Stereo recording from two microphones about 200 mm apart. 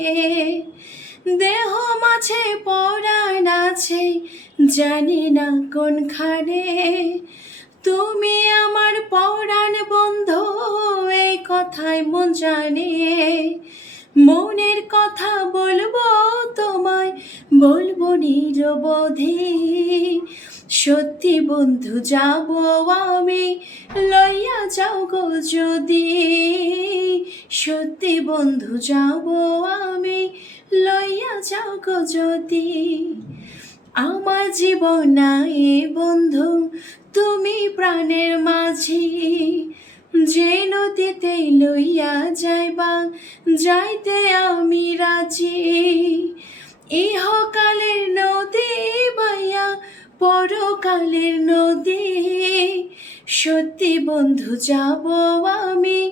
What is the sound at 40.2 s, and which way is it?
Female singing, 10° left (ahead or behind).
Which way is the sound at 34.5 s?
10° left (ahead or behind).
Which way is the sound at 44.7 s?
70° left (ahead or behind).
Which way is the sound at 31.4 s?
10° left (ahead or behind).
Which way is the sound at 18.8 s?
15° left (ahead or behind).